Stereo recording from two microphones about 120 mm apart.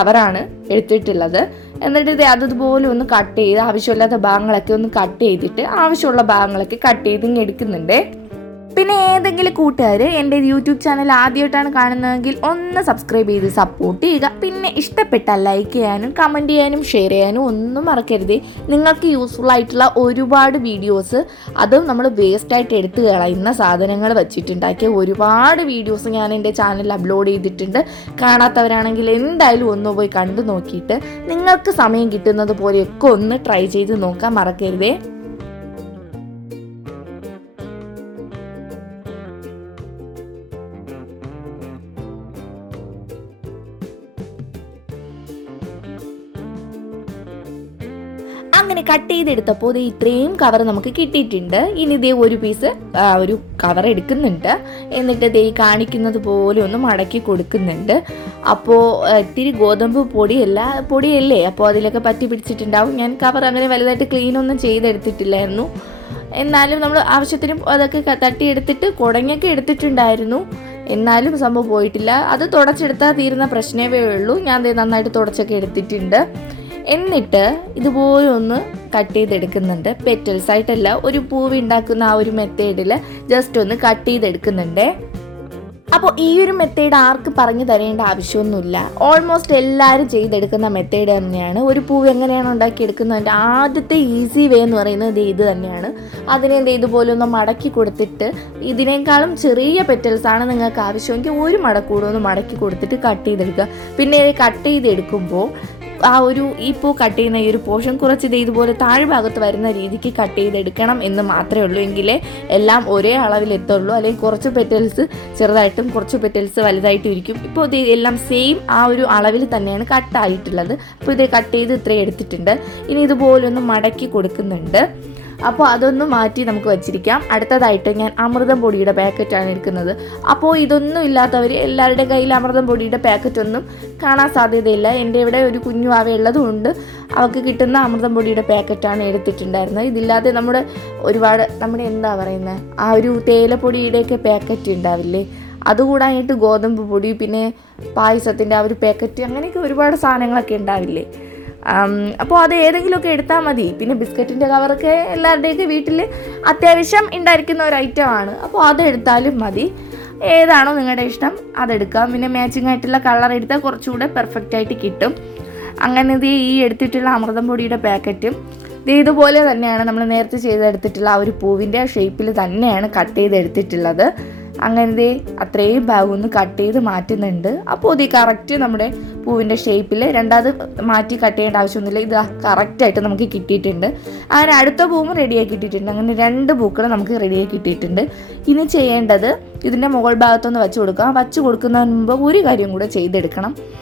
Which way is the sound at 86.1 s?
40° left (ahead or behind).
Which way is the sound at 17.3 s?
50° left (ahead or behind).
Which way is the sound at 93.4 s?
30° left (ahead or behind).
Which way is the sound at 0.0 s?
35° left (ahead or behind).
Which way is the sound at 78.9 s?
45° left (ahead or behind).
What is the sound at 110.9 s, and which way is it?
A woman's voice, 35° left (ahead or behind).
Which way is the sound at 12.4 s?
10° left (ahead or behind).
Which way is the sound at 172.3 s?
25° left (ahead or behind).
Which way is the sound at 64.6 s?
35° left (ahead or behind).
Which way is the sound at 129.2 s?
30° left (ahead or behind).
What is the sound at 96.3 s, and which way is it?
A woman's voice, 40° left (ahead or behind).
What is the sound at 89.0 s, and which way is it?
A woman's voice, 35° left (ahead or behind).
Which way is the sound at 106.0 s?
35° left (ahead or behind).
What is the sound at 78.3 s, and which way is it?
Speech, 25° left (ahead or behind).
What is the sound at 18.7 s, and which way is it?
Speech, 40° left (ahead or behind).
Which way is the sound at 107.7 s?
45° left (ahead or behind).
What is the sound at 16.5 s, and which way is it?
A woman's voice, 50° left (ahead or behind).